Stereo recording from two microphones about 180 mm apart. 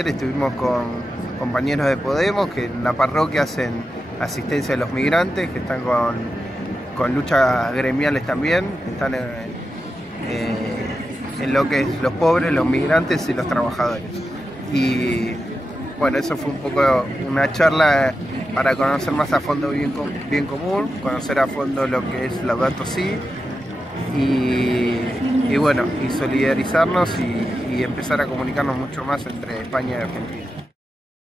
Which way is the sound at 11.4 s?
Centre (ahead or behind).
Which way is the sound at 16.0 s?
5° left (ahead or behind).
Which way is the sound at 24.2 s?
Centre (ahead or behind).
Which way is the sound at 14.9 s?
70° left (ahead or behind).